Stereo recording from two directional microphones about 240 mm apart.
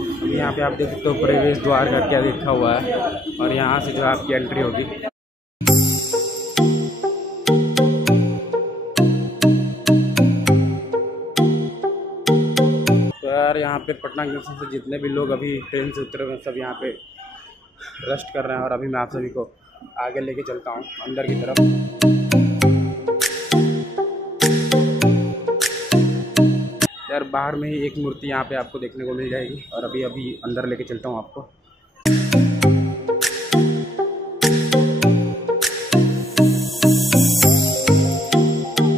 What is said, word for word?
यहाँ पे आप देख सकते हो प्रवेश द्वार करके लिखा हुआ है और यहाँ से जो आपकी एंट्री होगी। तो यार यहाँ पे पटना जंक्शन से जितने भी लोग अभी ट्रेन से उतरे हुए सब यहाँ पे रेस्ट कर रहे हैं और अभी मैं आप सभी को आगे लेके चलता हूँ अंदर की तरफ। यार बाहर में ही एक मूर्ति यहाँ पे आपको देखने को मिल जाएगी और अभी अभी अंदर लेके चलता हूँ आपको।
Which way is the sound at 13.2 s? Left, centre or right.
Centre.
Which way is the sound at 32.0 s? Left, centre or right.
Centre.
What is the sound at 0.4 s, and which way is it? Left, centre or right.
A man's voice, centre.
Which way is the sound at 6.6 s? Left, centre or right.
Centre.